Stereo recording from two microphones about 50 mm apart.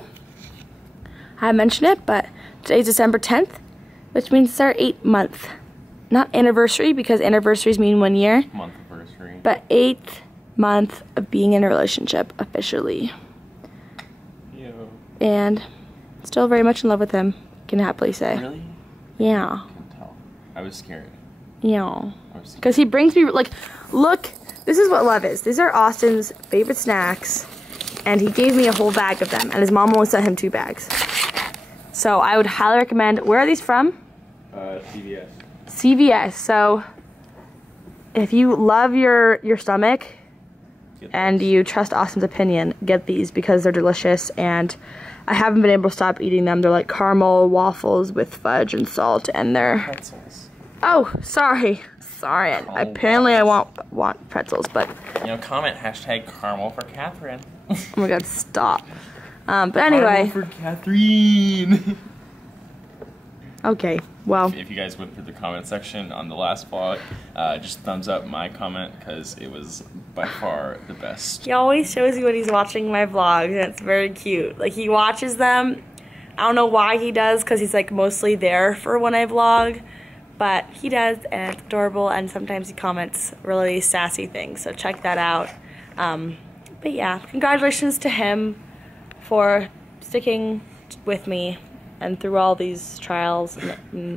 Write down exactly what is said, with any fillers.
I haven't mentioned it, but today's December tenth, which means it's our eighth month. Not anniversary, because anniversaries mean one year. Month anniversary. But eighth month of being in a relationship officially. Yeah. And still very much in love with him, can happily say. Really? Yeah. I can tell. I was scared. Yeah. Because he brings me, like, look, this is what love is. These are Austin's favorite snacks, and he gave me a whole bag of them, and his mom only sent him two bags. So I would highly recommend, where are these from? Uh, C V S. C V S. So if you love your, your stomach and you trust Austin's opinion, get these because they're delicious, and I haven't been able to stop eating them. They're like caramel waffles with fudge and salt, and they're... Pretzels. Oh, sorry. Sorry. Oh, Apparently I want, want pretzels, but... You know, comment hashtag caramel for Catherine. Oh my god, stop. Um, but anyway... Caramel for Catherine! Okay, well... If, if you guys went through the comment section on the last vlog, uh, just thumbs up my comment, because it was by far the best. He always shows you when he's watching my vlogs, and it's very cute. Like, he watches them. I don't know why he does, because he's, like, mostly there for when I vlog. But he does, and it's adorable, and sometimes he comments really sassy things, so check that out. Um, but yeah, congratulations to him for sticking with me and through all these trials and, and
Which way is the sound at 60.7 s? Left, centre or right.
Centre.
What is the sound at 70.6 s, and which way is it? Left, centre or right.
Speech, centre.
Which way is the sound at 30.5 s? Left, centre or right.
Centre.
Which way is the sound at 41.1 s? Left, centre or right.
Centre.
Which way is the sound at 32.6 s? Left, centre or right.
Left.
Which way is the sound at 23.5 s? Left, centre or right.
Centre.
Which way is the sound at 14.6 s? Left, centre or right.
Centre.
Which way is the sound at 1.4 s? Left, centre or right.
Centre.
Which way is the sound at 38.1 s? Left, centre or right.
Left.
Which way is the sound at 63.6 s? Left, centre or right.
Centre.